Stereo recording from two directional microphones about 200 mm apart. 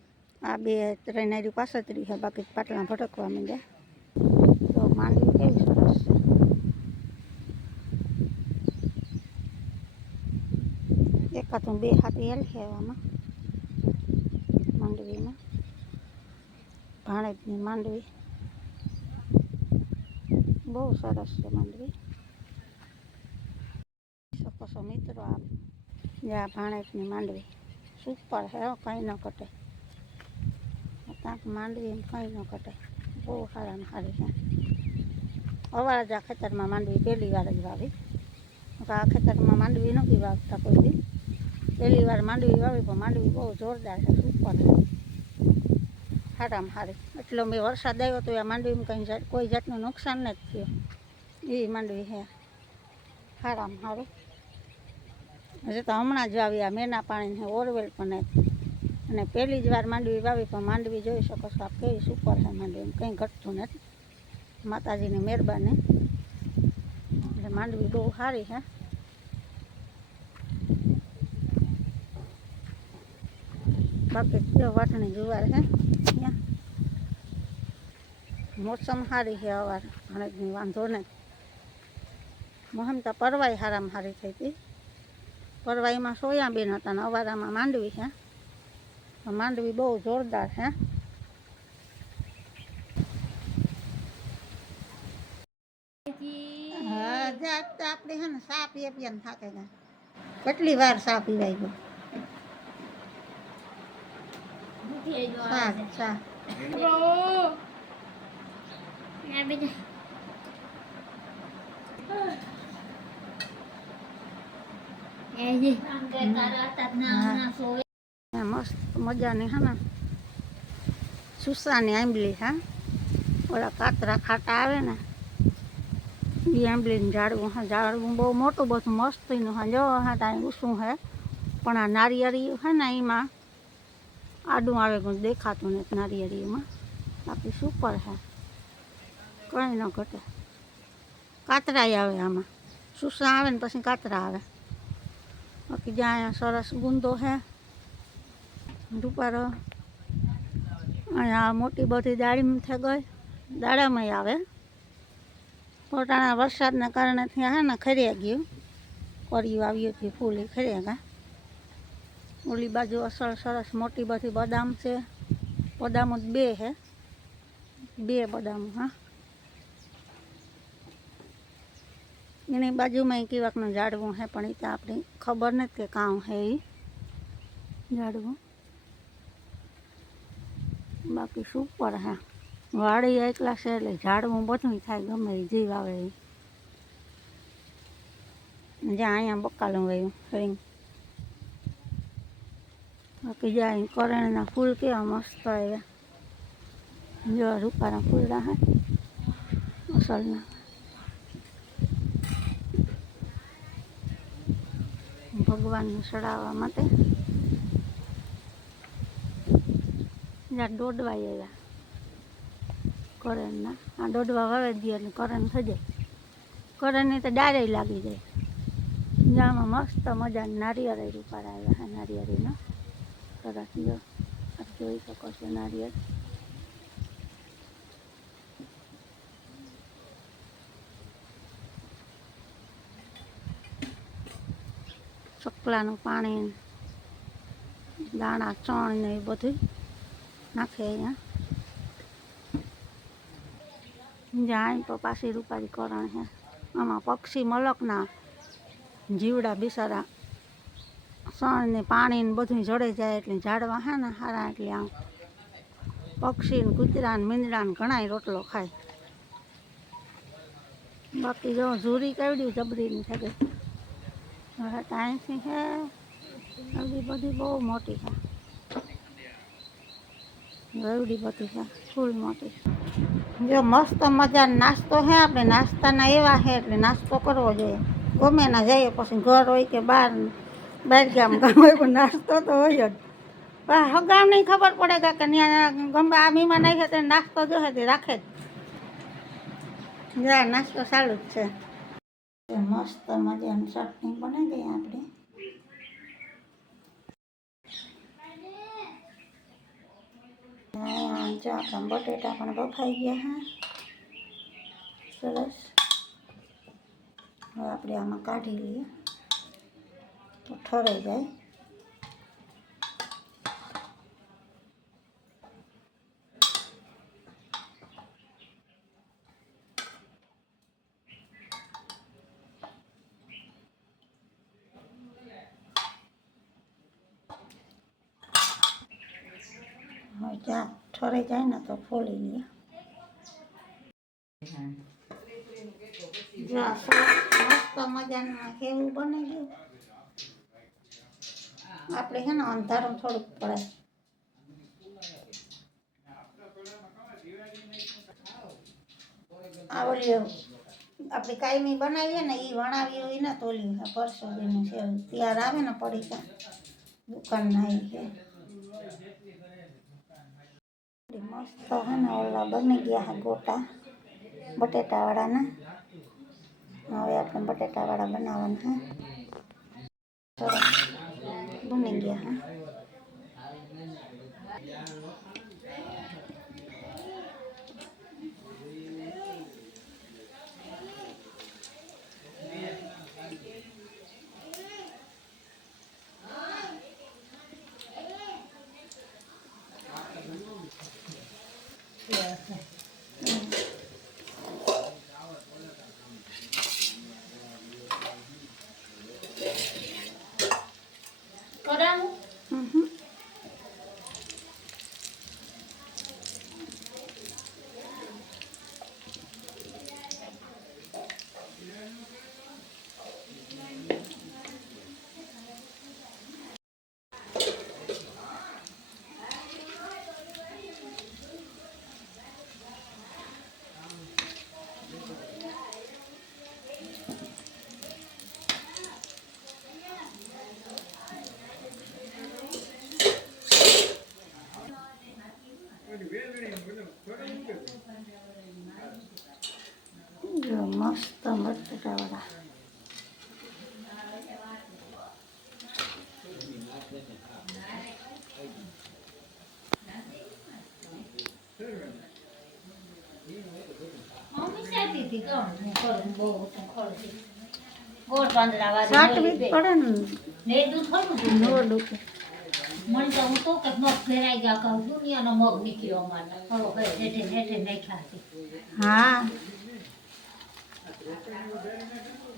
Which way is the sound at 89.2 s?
10° right (ahead or behind).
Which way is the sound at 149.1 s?
5° left (ahead or behind).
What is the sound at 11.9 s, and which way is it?
Speech, 5° left (ahead or behind).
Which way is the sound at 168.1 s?
5° left (ahead or behind).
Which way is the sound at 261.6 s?
Centre (ahead or behind).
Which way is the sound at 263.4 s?
30° left (ahead or behind).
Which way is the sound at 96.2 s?
35° right (ahead or behind).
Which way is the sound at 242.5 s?
50° left (ahead or behind).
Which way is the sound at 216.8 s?
5° left (ahead or behind).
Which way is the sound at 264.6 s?
Centre (ahead or behind).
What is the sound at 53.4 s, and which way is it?
Speech, 5° right (ahead or behind).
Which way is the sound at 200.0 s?
5° left (ahead or behind).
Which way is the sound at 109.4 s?
40° right (ahead or behind).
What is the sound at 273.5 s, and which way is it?
Speech, 10° left (ahead or behind).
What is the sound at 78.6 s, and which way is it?
Speech, centre (ahead or behind).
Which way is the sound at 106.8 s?
40° right (ahead or behind).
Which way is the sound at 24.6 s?
Centre (ahead or behind).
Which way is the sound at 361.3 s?
10° left (ahead or behind).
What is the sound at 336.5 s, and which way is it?
A woman's voice, 5° left (ahead or behind).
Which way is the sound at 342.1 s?
5° right (ahead or behind).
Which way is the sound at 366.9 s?
15° left (ahead or behind).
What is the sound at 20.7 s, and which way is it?
Speech, 5° right (ahead or behind).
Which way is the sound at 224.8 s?
Centre (ahead or behind).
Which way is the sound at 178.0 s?
5° left (ahead or behind).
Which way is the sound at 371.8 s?
5° left (ahead or behind).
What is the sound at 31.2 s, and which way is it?
Speech, centre (ahead or behind).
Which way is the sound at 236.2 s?
Centre (ahead or behind).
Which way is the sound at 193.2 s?
5° left (ahead or behind).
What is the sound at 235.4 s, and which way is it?
Speech, centre (ahead or behind).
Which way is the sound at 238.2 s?
Centre (ahead or behind).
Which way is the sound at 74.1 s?
10° right (ahead or behind).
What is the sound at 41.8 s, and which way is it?
Speech, centre (ahead or behind).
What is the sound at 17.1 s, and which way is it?
A woman's voice, centre (ahead or behind).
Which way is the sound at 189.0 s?
5° left (ahead or behind).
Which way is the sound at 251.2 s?
Centre (ahead or behind).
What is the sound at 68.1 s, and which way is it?
Speech, 5° left (ahead or behind).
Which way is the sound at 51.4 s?
Centre (ahead or behind).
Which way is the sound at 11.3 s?
5° left (ahead or behind).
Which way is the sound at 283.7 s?
10° left (ahead or behind).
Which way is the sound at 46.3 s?
Centre (ahead or behind).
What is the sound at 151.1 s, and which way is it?
Speech, centre (ahead or behind).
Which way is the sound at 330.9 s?
Centre (ahead or behind).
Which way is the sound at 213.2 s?
5° left (ahead or behind).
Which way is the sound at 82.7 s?
Centre (ahead or behind).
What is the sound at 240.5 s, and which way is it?
Speech, centre (ahead or behind).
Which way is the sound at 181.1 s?
5° left (ahead or behind).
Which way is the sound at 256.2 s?
Centre (ahead or behind).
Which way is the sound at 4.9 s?
10° left (ahead or behind).